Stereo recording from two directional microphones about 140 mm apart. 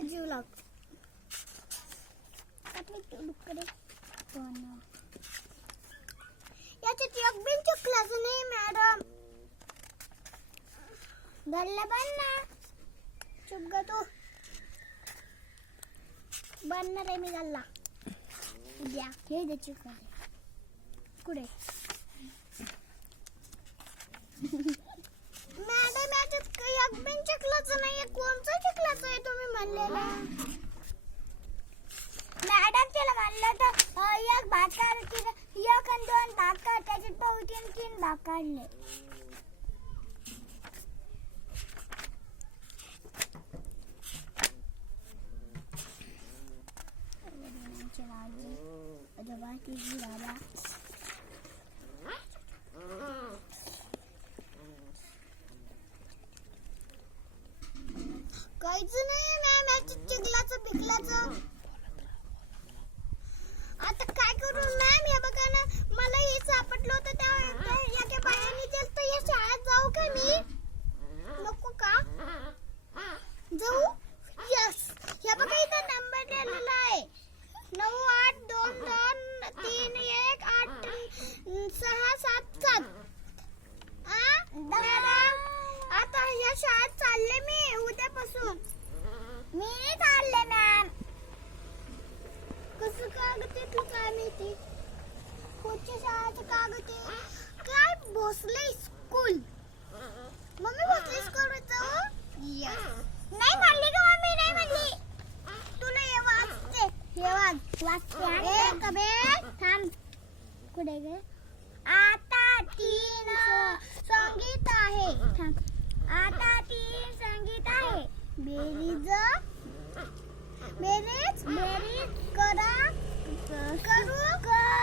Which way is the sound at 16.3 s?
5° right (ahead or behind).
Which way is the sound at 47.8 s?
15° left (ahead or behind).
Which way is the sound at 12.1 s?
15° left (ahead or behind).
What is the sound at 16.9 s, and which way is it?
A child's voice, 15° left (ahead or behind).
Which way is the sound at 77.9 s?
20° left (ahead or behind).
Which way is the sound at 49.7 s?
5° right (ahead or behind).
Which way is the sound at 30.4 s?
10° right (ahead or behind).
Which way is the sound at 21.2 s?
15° left (ahead or behind).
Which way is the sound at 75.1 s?
20° left (ahead or behind).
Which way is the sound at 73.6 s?
20° left (ahead or behind).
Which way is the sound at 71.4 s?
20° left (ahead or behind).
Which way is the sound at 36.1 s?
15° left (ahead or behind).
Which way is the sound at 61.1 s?
20° left (ahead or behind).